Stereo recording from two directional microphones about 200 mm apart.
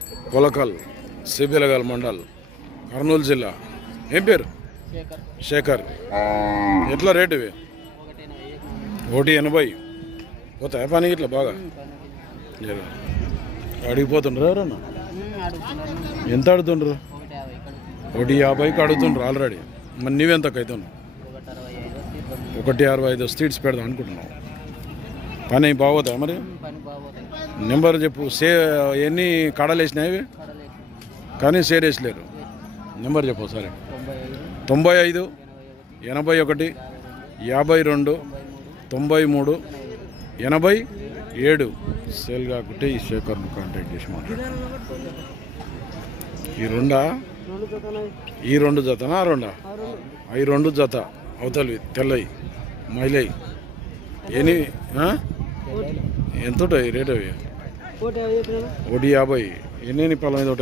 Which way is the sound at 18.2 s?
5° right (ahead or behind).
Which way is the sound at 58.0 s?
25° left (ahead or behind).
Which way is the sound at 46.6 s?
5° right (ahead or behind).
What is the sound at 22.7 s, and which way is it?
Speech, centre (ahead or behind).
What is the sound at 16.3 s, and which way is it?
Speech, 15° left (ahead or behind).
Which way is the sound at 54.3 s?
Centre (ahead or behind).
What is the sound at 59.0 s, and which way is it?
Speech, 5° right (ahead or behind).